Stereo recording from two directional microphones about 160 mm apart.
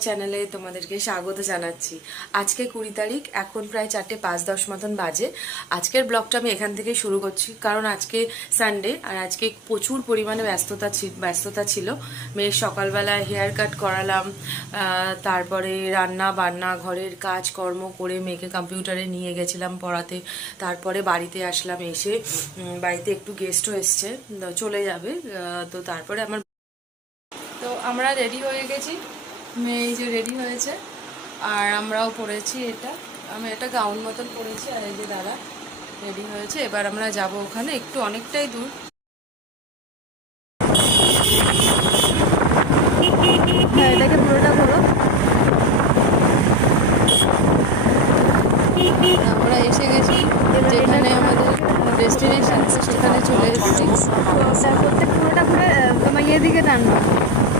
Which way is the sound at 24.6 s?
5° left (ahead or behind).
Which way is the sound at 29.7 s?
20° right (ahead or behind).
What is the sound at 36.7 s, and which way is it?
A woman's voice, centre (ahead or behind).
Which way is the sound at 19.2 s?
5° left (ahead or behind).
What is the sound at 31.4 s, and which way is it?
A woman's voice, 5° left (ahead or behind).